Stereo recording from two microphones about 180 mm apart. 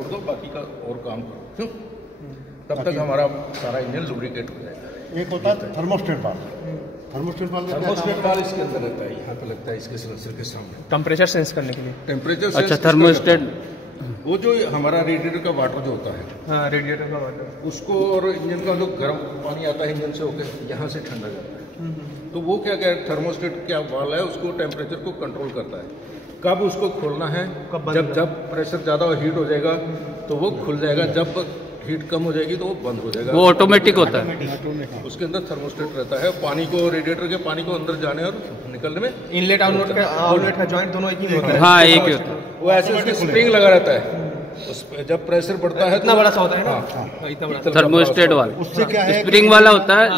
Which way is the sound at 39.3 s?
25° left (ahead or behind).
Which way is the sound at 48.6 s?
45° right (ahead or behind).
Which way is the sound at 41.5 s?
10° left (ahead or behind).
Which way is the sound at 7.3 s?
30° right (ahead or behind).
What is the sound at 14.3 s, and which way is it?
A man's voice, 80° left.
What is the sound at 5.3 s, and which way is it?
A man's voice, 40° right (ahead or behind).